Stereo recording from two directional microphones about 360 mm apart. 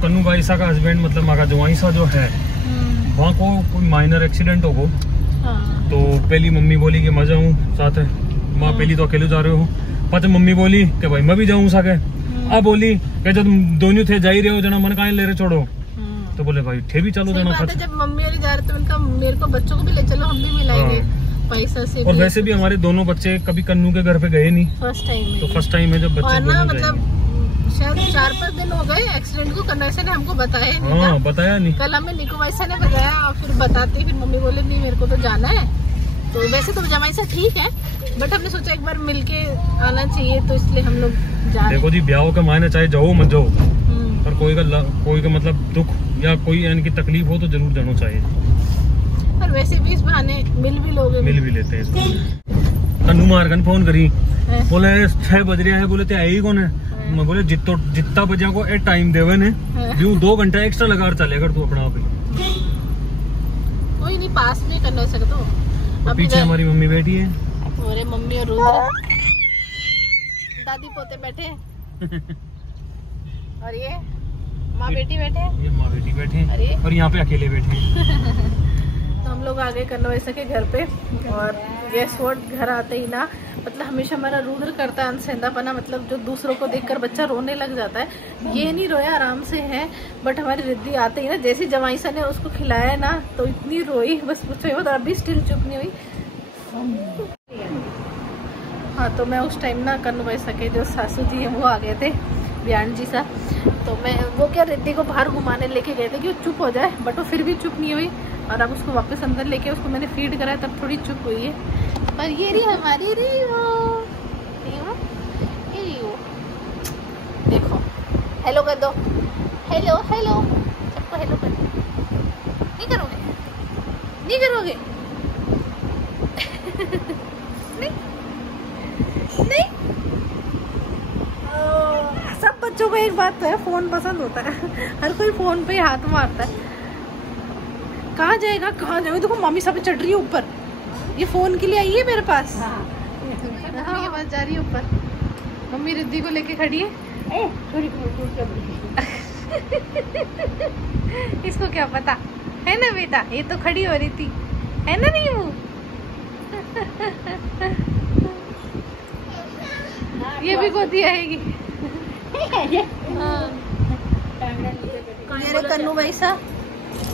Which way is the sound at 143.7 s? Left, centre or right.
Centre.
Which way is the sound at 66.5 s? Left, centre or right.
Centre.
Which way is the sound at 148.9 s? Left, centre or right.
Centre.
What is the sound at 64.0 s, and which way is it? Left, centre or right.
Vehicle, centre.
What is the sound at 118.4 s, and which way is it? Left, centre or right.
Speech, centre.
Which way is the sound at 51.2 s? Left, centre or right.
Centre.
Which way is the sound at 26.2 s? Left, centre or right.
Centre.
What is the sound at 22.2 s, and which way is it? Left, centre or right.
Speech, centre.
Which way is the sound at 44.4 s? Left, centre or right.
Centre.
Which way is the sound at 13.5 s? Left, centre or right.
Centre.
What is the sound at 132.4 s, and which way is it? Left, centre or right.
Speech, centre.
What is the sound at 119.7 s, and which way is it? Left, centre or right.
Speech, centre.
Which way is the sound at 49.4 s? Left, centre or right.
Centre.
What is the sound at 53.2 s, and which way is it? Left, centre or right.
Speech, centre.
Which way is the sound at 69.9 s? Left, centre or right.
Centre.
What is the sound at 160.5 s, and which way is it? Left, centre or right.
A woman's voice, centre.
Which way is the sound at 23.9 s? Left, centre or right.
Centre.